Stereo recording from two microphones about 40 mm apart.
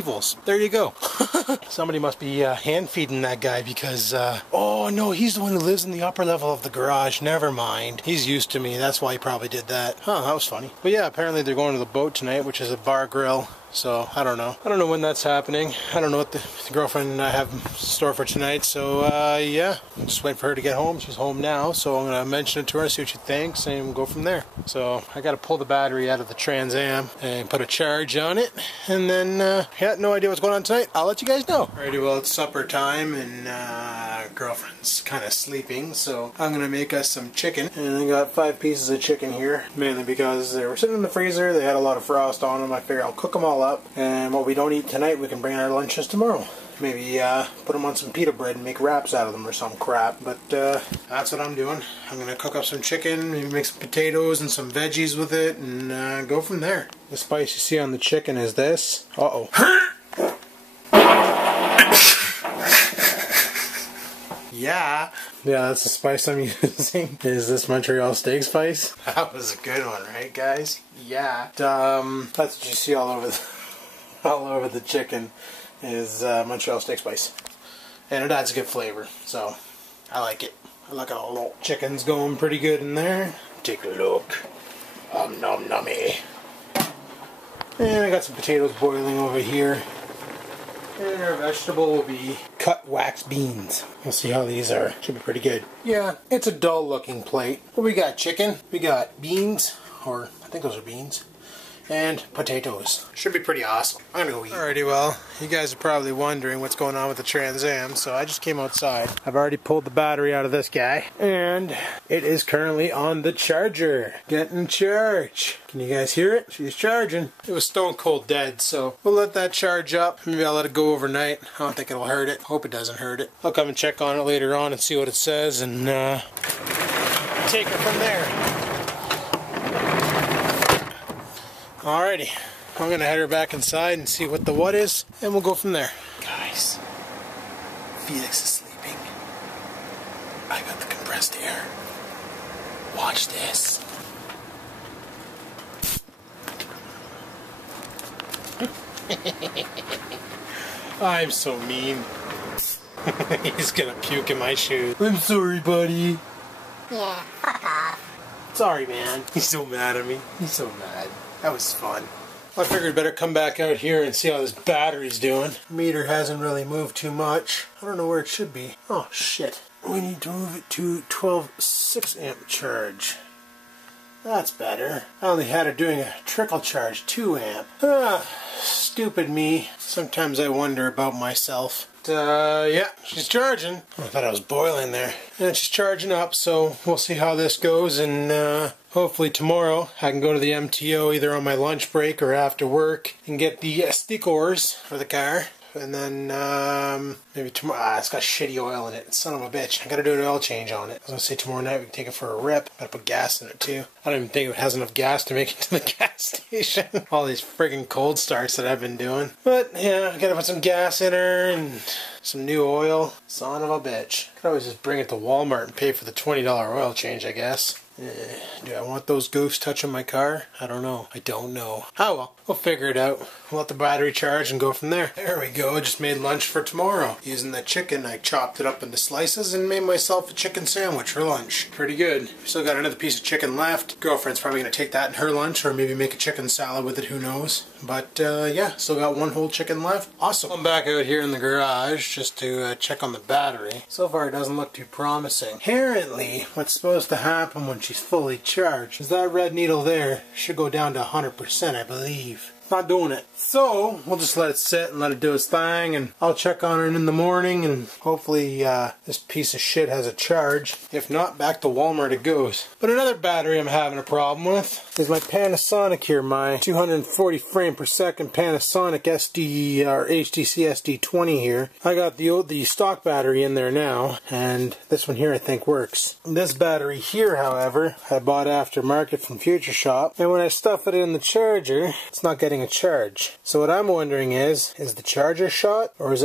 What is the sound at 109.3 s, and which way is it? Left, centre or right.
Speech, centre.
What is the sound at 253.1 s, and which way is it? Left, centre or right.
Speech, left.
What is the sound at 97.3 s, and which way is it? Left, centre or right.
Speech, centre.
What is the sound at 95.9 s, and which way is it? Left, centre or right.
Speech, centre.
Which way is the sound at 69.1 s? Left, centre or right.
Centre.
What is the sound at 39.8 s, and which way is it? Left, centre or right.
Speech, centre.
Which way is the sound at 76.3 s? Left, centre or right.
Right.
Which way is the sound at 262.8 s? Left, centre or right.
Centre.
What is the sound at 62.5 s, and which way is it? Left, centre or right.
Dog, centre.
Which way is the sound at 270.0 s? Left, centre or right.
Right.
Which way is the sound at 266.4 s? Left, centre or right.
Right.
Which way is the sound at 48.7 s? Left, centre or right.
Centre.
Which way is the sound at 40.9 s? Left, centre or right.
Centre.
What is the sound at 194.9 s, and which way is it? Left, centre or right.
Speech, centre.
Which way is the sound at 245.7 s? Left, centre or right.
Left.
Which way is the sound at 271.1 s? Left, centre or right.
Right.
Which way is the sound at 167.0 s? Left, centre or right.
Centre.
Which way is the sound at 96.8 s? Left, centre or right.
Centre.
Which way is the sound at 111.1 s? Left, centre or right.
Right.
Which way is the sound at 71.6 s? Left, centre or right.
Centre.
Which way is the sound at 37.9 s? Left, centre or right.
Right.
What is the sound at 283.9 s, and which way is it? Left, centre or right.
Speech, centre.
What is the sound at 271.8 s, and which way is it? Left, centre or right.
Speech, right.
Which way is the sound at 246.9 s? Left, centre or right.
Left.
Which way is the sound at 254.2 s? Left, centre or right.
Centre.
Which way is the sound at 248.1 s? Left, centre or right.
Left.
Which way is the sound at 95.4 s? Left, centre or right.
Centre.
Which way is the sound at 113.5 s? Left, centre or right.
Right.